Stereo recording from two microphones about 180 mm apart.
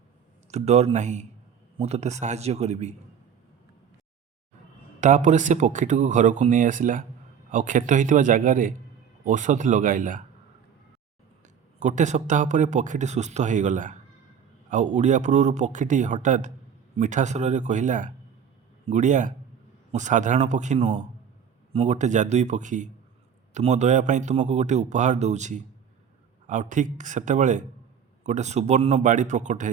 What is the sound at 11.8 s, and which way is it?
Speech, 40° right (ahead or behind).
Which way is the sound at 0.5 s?
35° right (ahead or behind).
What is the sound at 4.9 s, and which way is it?
Speech, 45° right (ahead or behind).